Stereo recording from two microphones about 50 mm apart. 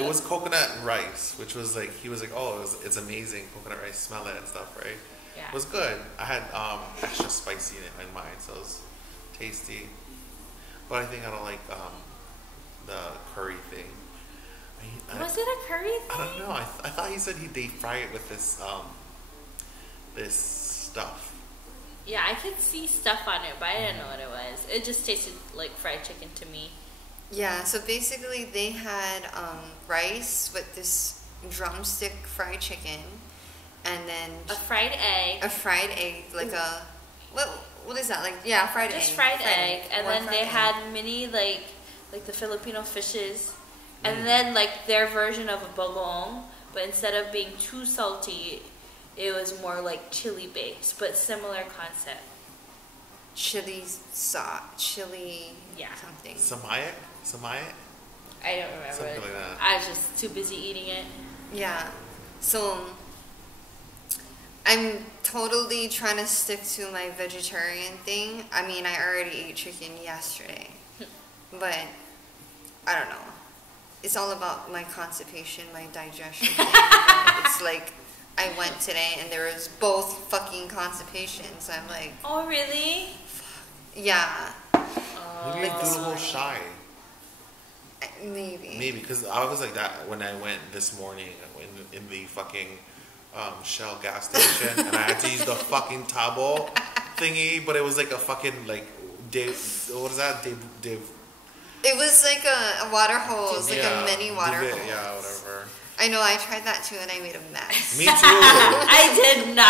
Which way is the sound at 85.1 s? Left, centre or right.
Left.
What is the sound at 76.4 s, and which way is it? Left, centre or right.
A woman's voice, left.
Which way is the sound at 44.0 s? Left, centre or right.
Left.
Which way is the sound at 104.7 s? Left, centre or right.
Centre.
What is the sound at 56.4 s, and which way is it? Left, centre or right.
Speech, centre.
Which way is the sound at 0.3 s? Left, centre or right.
Centre.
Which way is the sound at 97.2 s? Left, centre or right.
Centre.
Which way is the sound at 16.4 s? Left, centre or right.
Centre.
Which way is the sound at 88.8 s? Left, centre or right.
Centre.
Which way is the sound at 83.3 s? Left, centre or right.
Centre.